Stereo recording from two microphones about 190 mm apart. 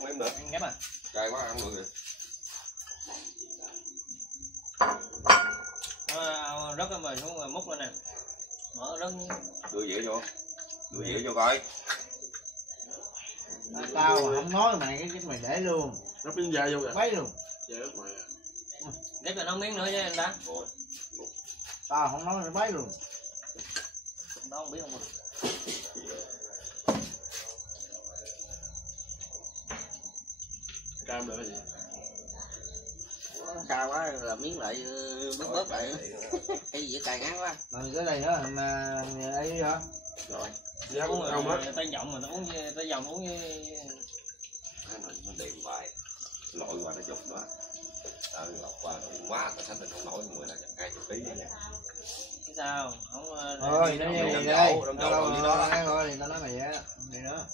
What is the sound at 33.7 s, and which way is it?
Speech, 15° right (ahead or behind).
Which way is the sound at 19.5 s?
Centre (ahead or behind).